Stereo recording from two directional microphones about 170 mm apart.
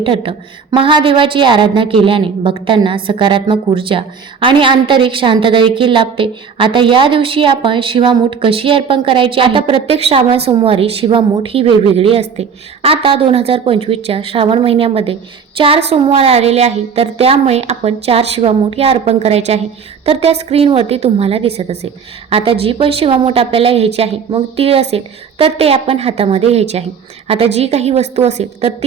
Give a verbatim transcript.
ठरतं. महादेवाची आराधना केल्याने भक्तांना सकारात्मक ऊर्जा आणि आंतरिक शांतता देखील लाभते. आता या दिवशी आपण शिवामूठ कशी अर्पण करायची? आता प्रत्येक श्रावण सोमवारी शिवामूठ ही वेगवेगळी असते. आता दोन हजार पंचवीसच्या श्रावण महिन्यामध्ये चार सोमवार आलेले आहे, तर त्यामुळे आपण चार शिवामूठ या अर्पण करायचे आहे. तर त्या स्क्रीनवरती तुम्हाला दिसत असेल. आता जी पण शिवामूठ आपल्याला घ्यायची आहे, मग तीळ असेल तर ते आपण हातामध्ये घ्यायचे आहे. आता जी काही वस्तू असेल तर ती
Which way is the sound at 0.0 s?
30° right (ahead or behind).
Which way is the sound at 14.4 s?
30° right (ahead or behind).